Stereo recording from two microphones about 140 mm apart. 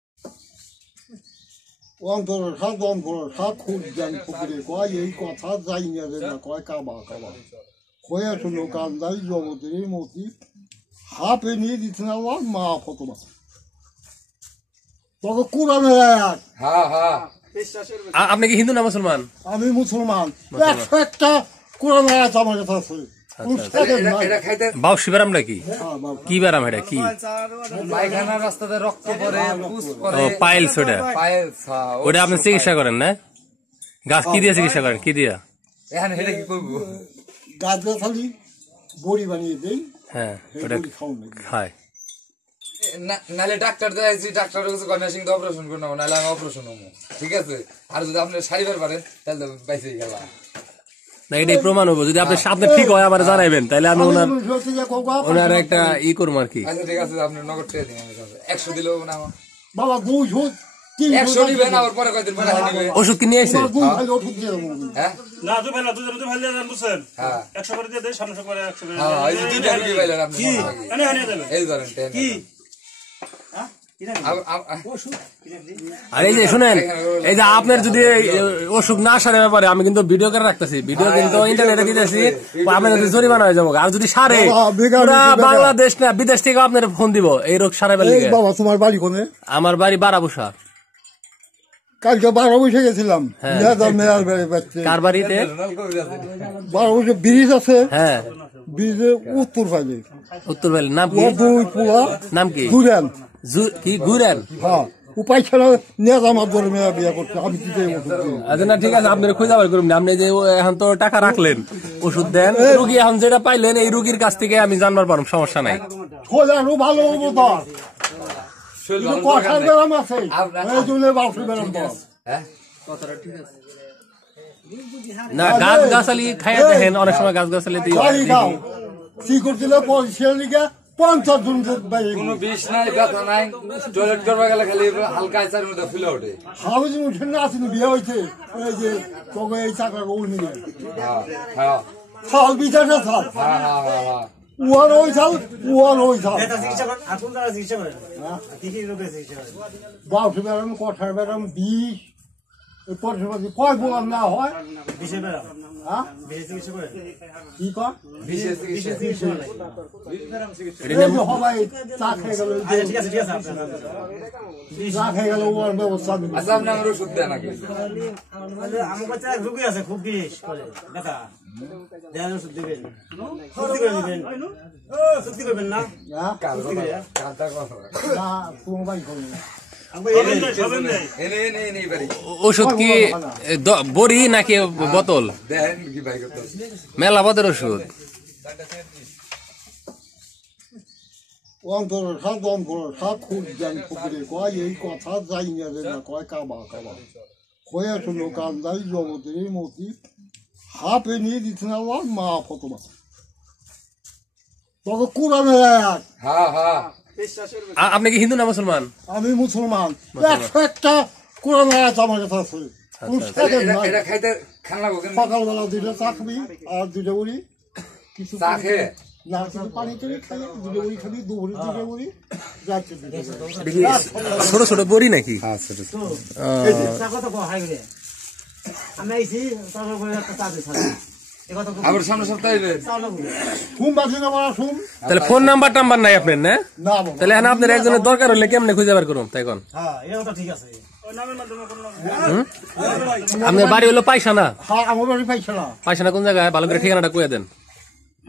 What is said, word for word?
王多他王多他苦人苦的，瓜有一个他在那的那瓜干嘛干嘛，后来说那个来用的那么的，哈贝尼的那玩嘛好多嘛，那个古兰的呀，哈哈，আপনি কি হিন্দু না মুসলমান? আমি মুসলমান। একটা কুরআন আয়াত আমার কাছে আছে। এটা খাইতে বাউ শিবরাম নাকি? কি বারাম এটা কি? পায়খানা রাস্তাতে রক্ত পড়ে, পুষ পড়ে। ও পাইলস ওটা। পাইলস হ্যাঁ। ওটা আপনি চিকিৎসা করেন না? গাছ কি দিয়ে চিকিৎসা করেন? কি দিয়া? এখন এটা কি করব? গাছ খালি বড়ি বানিয়ে দেই। হ্যাঁ, ওটা খায়। না নালে ডাক্তার দেখাইছি, ডাক্তার কিছু কয় না, সিং তো অপারেশন করব না, নালে আমি অপারেশন হবো। ঠিক আছে? আর যদি আপনি সারিবার পারেন তাহলে বাইসে গেল। না এটাই প্রমাণ হবো, যদি আপনি সামনে ঠিক হয় আবার জানাইবেন, তাহলে আমি ওনার ওনার একটা ই করবো আর কি। আচ্ছা ঠিক আছে, আপনি নগদ টাকা দিন, একশো দিলেও না বাবা দুইশো একশো দিবেন, আবার পরে কয়দিন পরে দিবেন। ওষুধ কি নিয়ে আসে? হ্যাঁ না তো ভাই না, দুজন তো ভাই দেন বুঝছেন? হ্যাঁ একশো করে দিয়ে দেই, সামনে সব করে একশো করে। হ্যাঁ এই যে দুইটা কি ভাইলেন আপনি? কি এনে এনে দেবেন, এই ধরেন কি আরে এই যে শুনেন, এই যে আপনার যদি অসুখ না সারে ব্যাপারে আমি কিন্তু ভিডিও করে রাখতেছি, ভিডিও কিন্তু ইন্টারনেটে দিতেছি, আপনার যদি জরিমানা হয়ে যাবো। আর যদি সারে বাংলাদেশ না বিদেশ থেকে আপনার ফোন দিব এই রোগ সারা বেলা। তোমার বাড়ি কোনে? আমার বাড়ি বারাবসা। কালকে বারো বসে গেছিলাম। কার বাড়িতে? বারো বসে ব্রিজ আছে। হ্যাঁ ব্রিজে উত্তর পাইলে। উত্তর পাইলে নাম কি? নাম কি? গুরেন। কি গুরেন? হ্যাঁ উপায় ছাড়া নেতা আমার ধরে মেয়া বিয়া করছে, আমি কি আচ্ছা না ঠিক আছে, আপনার খুঁজে বার করুন। আপনি যে এখন তো টাকা রাখলেন, ওষুধ দেন, রুগী এখন যেটা পাইলেন এই রুগীর কাছ থেকে আমি জানবার পারব, সমস্যা নাই। ভালো হবো তো কথার বেরাম আছে, এই জন্য বাউসি বেরাম তো না। গাছ গাছালি খাইয়া দেখেন, অনেক সময় গাছ গাছালি কি করছিল পয়সা পঞ্চাশ জন, কোনো বিষ নাই, ব্যথা নাই, টয়লেট করবা গেলে খালি হালকা আইসার মধ্যে ফুলে ওঠে। হাউজ উঠে না আসেনি, বিয়ে হয়েছে এই যে তোকে এই চাকরা রোল নিয়ে ছাল বিচারটা ছাল উয়ার ওই ছাল উয়ার ওই ছাল বাউসি বেড়াম, কঠার বেড়াম, বিষ পরিষেবা কয় বলাম না হয় বিষে বেড়াম। রুগী আছে খুব বিষ করে ব্যথা, ওষুধ দিবেন, সত্যি করবেন না? ওষুধ কি বড়ি নাকি বোতল? মেলা পদের ওষুধ। অন্তর সাত অন্তর সাত খুব জান ফুকরে কয় এই কথা যাই না রে না, কয় কাবা কাবা হয়ে শুনো কাল যাই জগতের মতি হাফে নিয়ে দিচ্ছে না আমার মা ফতমা তবে কোরআনে আয়াত। হ্যাঁ হ্যাঁ আপনি কি হিন্দু না মুসলমান? আমি মুসলমান। একটা কোরআন আয়াত আমার কাছে আছে। এটা খাইতে খানা বকেন সকালবেলা দুইটা চা খাবি আর দুইটা বড়ি কিছু চা খেয়ে না কিছু পানি টনি খাই, দুইটা বড়ি খাবি, দুপুরে দুইটা বড়ি, রাতে দুইটা। ছোট ছোট বড়ি নাকি? হ্যাঁ ছোট ছোট। এই যে চা কত হাই করে আমি আইছি তারপর করে একটা চা দিই সাথে। আবার সামনে সপ্তাহে তাহলে ফোন নাম্বার টাম্বার নাই আপনার না? তাহলে এখন আপনার একজনের দরকার হলে কেমনে খুঁজে বার করুন তাই কোন? আপনার বাড়ি হলো পাইসানা? পাইসানা কোন জায়গায়? ভালো করে ঠিকানাটা কয়ে দেন।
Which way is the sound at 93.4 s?
15° left (ahead or behind).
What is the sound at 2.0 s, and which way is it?
A man's voice, 5° right (ahead or behind).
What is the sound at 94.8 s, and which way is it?
Speech, 15° left (ahead or behind).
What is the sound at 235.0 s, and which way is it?
A man's voice, 15° right (ahead or behind).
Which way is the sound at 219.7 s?
20° left (ahead or behind).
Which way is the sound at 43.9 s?
35° right (ahead or behind).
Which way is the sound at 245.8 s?
10° left (ahead or behind).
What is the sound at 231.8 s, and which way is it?
A man's voice, 90° right.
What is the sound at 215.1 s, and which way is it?
Speech, 10° left (ahead or behind).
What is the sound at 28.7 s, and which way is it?
Speech, 25° right (ahead or behind).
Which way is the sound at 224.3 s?
20° right (ahead or behind).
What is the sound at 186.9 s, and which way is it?
Speech, 5° left (ahead or behind).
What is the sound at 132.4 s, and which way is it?
A man's voice, 55° right (ahead or behind).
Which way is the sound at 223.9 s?
10° left (ahead or behind).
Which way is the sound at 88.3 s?
25° right (ahead or behind).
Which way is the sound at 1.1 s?
90° left.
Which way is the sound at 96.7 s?
5° right (ahead or behind).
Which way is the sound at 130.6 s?
15° left (ahead or behind).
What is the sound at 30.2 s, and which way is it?
Speech, 10° left (ahead or behind).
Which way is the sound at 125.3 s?
15° left (ahead or behind).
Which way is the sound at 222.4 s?
20° left (ahead or behind).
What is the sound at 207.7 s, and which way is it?
A man's voice, centre (ahead or behind).